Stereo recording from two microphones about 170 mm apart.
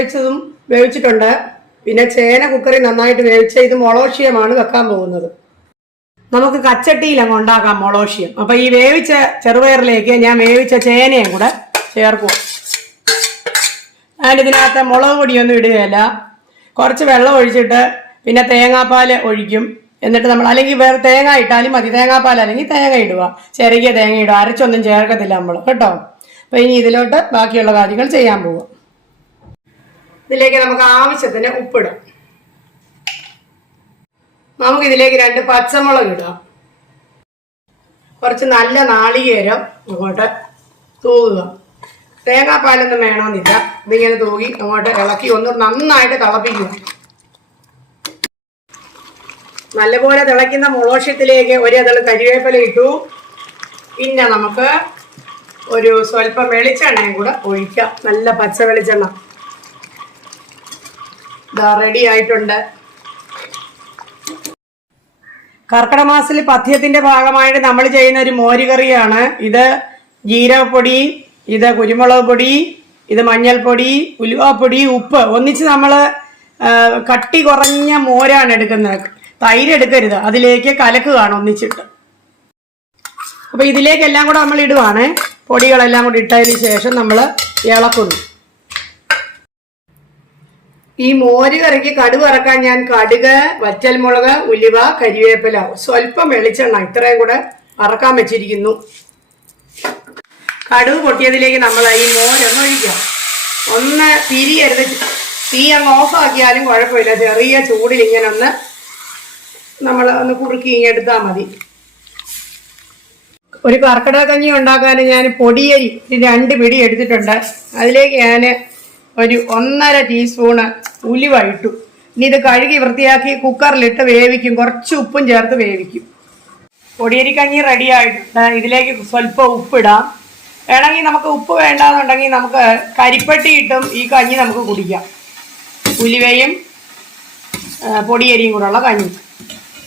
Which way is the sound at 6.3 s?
50° right (ahead or behind).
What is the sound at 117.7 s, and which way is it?
Speech, 5° right (ahead or behind).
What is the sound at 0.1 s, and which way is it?
A woman's voice, 40° right (ahead or behind).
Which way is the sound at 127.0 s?
Centre (ahead or behind).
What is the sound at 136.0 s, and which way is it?
Speech, 5° right (ahead or behind).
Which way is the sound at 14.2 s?
30° right (ahead or behind).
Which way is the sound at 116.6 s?
20° right (ahead or behind).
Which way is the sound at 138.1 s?
5° right (ahead or behind).